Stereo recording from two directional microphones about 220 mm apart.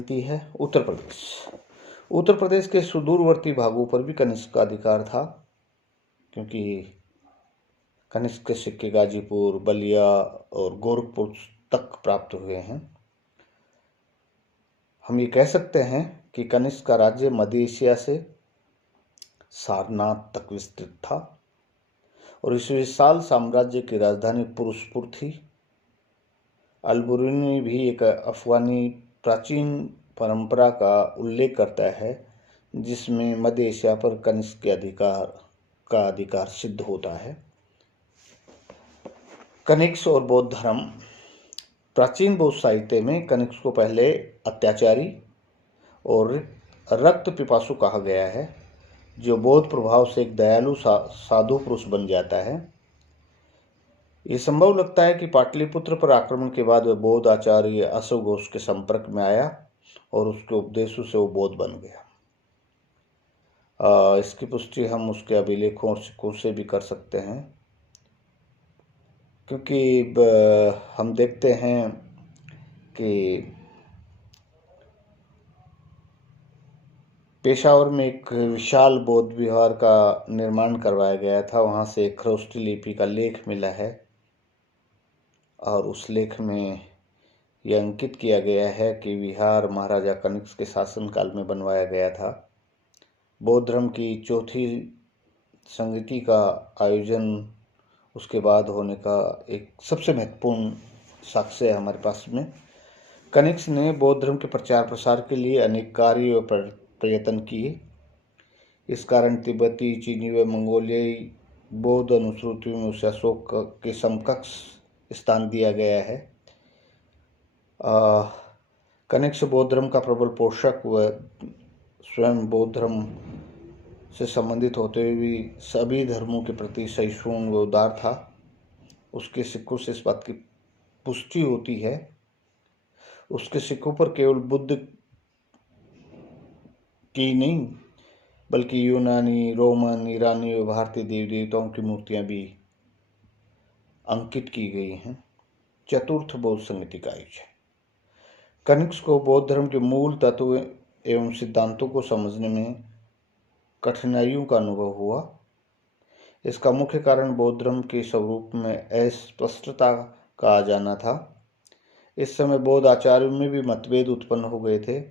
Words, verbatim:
है उत्तर प्रदेश। उत्तर प्रदेश के सुदूरवर्ती भागों पर भी कनिष्क का अधिकार था, क्योंकि कनिष्क के सिक्के गाजीपुर, बलिया और गोरखपुर तक प्राप्त हुए हैं। हम ये कह सकते हैं कि कनिष्क का राज्य मध्य एशिया से सारनाथ तक विस्तृत था और इस विशाल साम्राज्य की राजधानी पुरुषपुर थी। अल-बुरूनी भी एक अफगानी प्राचीन परंपरा का उल्लेख करता है जिसमें मध्य एशिया पर कनिष्क के अधिकार का अधिकार सिद्ध होता है। कनिष्क और बौद्ध धर्म। प्राचीन बौद्ध साहित्य में कनिष्क को पहले अत्याचारी और रक्त पिपासु कहा गया है, जो बौद्ध प्रभाव से एक दयालु सा, साधु पुरुष बन जाता है। ये संभव लगता है कि पाटलिपुत्र पर आक्रमण के बाद वह बौद्ध आचार्य अशोक घोष के संपर्क में आया और उसके उपदेशों से वो बौद्ध बन गया। आ, इसकी पुष्टि हम उसके अभिलेखों और सिक्कों से भी कर सकते हैं, क्योंकि हम देखते हैं कि पेशावर में एक विशाल बौद्ध विहार का निर्माण करवाया गया था। वहाँ से एक खरोष्टी लिपि का लेख मिला है और उस लेख में यह अंकित किया गया है कि विहार महाराजा कनिष्क के शासनकाल में बनवाया गया था। बौद्ध धर्म की चौथी संगति का आयोजन उसके बाद होने का एक सबसे महत्वपूर्ण साक्ष्य है हमारे पास में। कनिष्क ने बौद्ध धर्म के प्रचार प्रसार के लिए अनेक कार्य व प्रयत्न किए। इस कारण तिब्बती, चीनी व मंगोलियाई बौद्ध अनुश्रुतियों में उसे अशोक के समकक्ष स्थान दिया गया है। कनिष्क बौद्ध धर्म का प्रबल पोषक व स्वयं बौद्ध धर्म से संबंधित होते हुए भी सभी धर्मों के प्रति सहिष्णु व उदार था। उसके सिक्कों से इस बात की पुष्टि होती है। उसके सिक्कों पर केवल बुद्ध की नहीं बल्कि यूनानी, रोमन, ईरानी और भारतीय देवी देवताओं की मूर्तियां भी अंकित की गई हैं। चतुर्थ बौद्ध संगति का आयोजन। कनिष्क को बौद्ध धर्म के मूल तत्व एवं सिद्धांतों को समझने में कठिनाइयों का अनुभव हुआ। इसका मुख्य कारण बौद्ध धर्म के स्वरूप में अस्पष्टता का आ जाना था। इस समय बौद्ध आचार्यों में भी मतभेद उत्पन्न हो गए थे।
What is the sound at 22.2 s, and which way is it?
Speech, 25° left (ahead or behind).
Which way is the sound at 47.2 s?
25° left (ahead or behind).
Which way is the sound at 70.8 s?
25° left (ahead or behind).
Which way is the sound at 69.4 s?
25° left (ahead or behind).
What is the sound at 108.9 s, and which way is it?
Speech, 30° left (ahead or behind).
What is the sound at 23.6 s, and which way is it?
Speech, 30° left (ahead or behind).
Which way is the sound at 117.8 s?
30° left (ahead or behind).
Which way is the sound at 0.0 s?
25° left (ahead or behind).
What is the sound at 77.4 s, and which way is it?
Speech, 25° left (ahead or behind).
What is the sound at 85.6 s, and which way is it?
Speech, 30° left (ahead or behind).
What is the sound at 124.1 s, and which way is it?
Speech, 30° left (ahead or behind).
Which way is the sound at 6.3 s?
30° left (ahead or behind).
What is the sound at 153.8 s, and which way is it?
Speech, 30° left (ahead or behind).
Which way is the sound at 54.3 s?
25° left (ahead or behind).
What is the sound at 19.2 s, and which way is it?
Speech, 25° left (ahead or behind).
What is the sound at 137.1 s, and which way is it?
Speech, 30° left (ahead or behind).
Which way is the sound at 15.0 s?
25° left (ahead or behind).